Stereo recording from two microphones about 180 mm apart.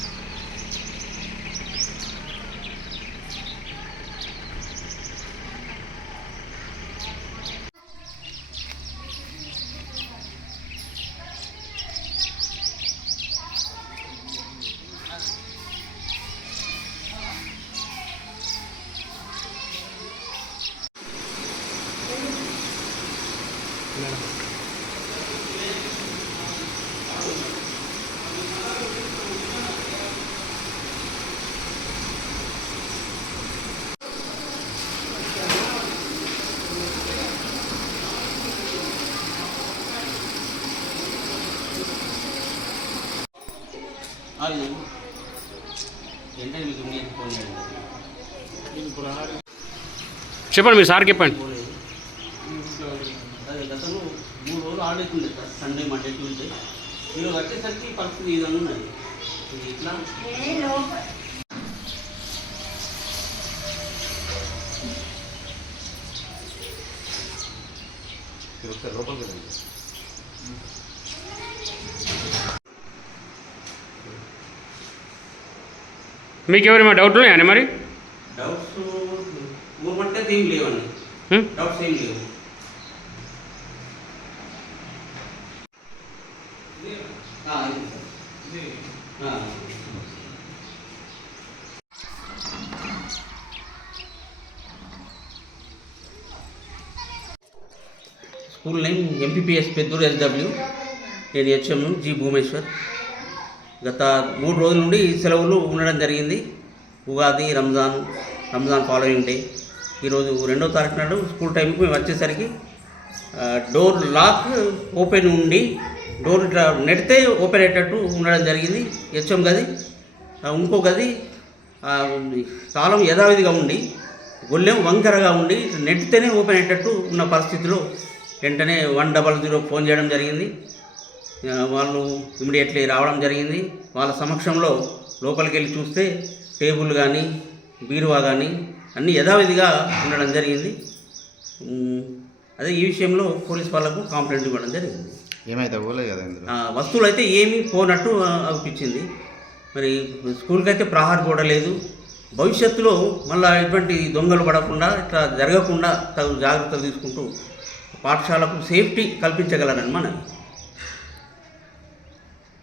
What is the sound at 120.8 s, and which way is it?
A man's voice, 5° right (ahead or behind).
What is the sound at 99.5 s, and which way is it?
A man's voice, 5° left (ahead or behind).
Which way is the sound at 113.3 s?
5° right (ahead or behind).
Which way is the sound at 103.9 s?
5° right (ahead or behind).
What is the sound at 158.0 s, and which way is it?
A man's voice, centre (ahead or behind).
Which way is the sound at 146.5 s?
5° right (ahead or behind).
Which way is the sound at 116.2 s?
10° right (ahead or behind).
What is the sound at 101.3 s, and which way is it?
A man's voice, 5° right (ahead or behind).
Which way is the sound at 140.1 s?
5° right (ahead or behind).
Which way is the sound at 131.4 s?
5° right (ahead or behind).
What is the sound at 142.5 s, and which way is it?
A man's voice, 5° right (ahead or behind).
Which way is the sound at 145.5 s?
45° right (ahead or behind).